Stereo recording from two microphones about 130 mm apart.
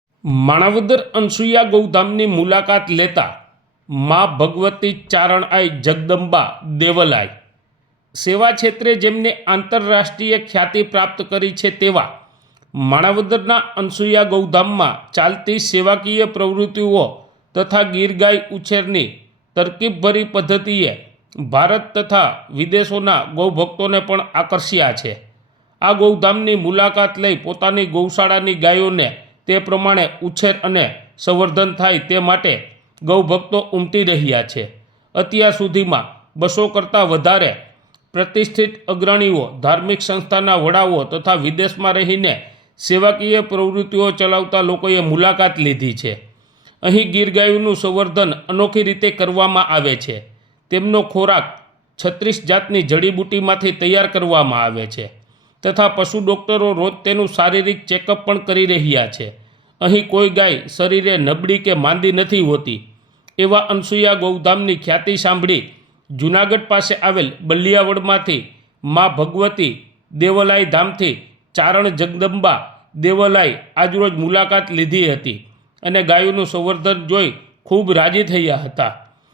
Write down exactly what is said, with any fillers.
માણાવદર અનસુયા ગૌધામની મુલાકાત લેતા મા ભગવતી ચારણ આઈ જગદંબા દેવલાઈ સેવા ક્ષેત્રે જેમને આંતરરાષ્ટ્રીય ખ્યાતિ પ્રાપ્ત કરી છે તેવા માણાવદરના અનસુયા ગૌધામમાં ચાલતી સેવાકીય પ્રવૃત્તિઓ તથા ગીર ગાય ઉછેરની તરકીબભરી પદ્ધતિએ ભારત તથા વિદેશોના ગૌભક્તોને પણ આકર્ષ્યા છે। આ ગૌધામની મુલાકાત લઈ પોતાની ગૌશાળાની ગાયોને તે પ્રમાણે ઉછેર અને સંવર્ધન થાય તે માટે ગૌભક્તો ઉમટી રહ્યા છે। અત્યાર સુધીમાં બસો કરતાં વધારે પ્રતિષ્ઠિત અગ્રણીઓ, ધાર્મિક સંસ્થાના વડાઓ તથા વિદેશમાં રહીને સેવાકીય પ્રવૃત્તિઓ ચલાવતા લોકોએ મુલાકાત લીધી છે। અહીં ગીર ગાયોનું સંવર્ધન અનોખી રીતે કરવામાં આવે છે। તેમનો ખોરાક છત્રીસ જાતની જડીબુટીમાંથી તૈયાર કરવામાં આવે છે તથા પશુ ડૉક્ટરો રોજ તેનું શારીરિક ચેકઅપ પણ કરી રહ્યા છે। અહીં કોઈ ગાય શરીરે નબળી કે માંદી નથી હોતી। એવા અનસુયા ગૌધામની ખ્યાતિ સાંભળી જૂનાગઢ પાસે આવેલ બલિયાવડમાંથી મા ભગવતી દેવલાઈ ધામથી ચારણ જગદંબા દેવલાઈ આજરોજ મુલાકાત લીધી હતી અને ગાયોનું સંવર્ધન જોઈ ખૂબ રાજી થયા હતા।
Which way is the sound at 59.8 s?
40° right (ahead or behind).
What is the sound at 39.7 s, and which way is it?
A man's voice, 35° right (ahead or behind).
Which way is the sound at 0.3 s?
35° right (ahead or behind).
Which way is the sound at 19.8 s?
35° right (ahead or behind).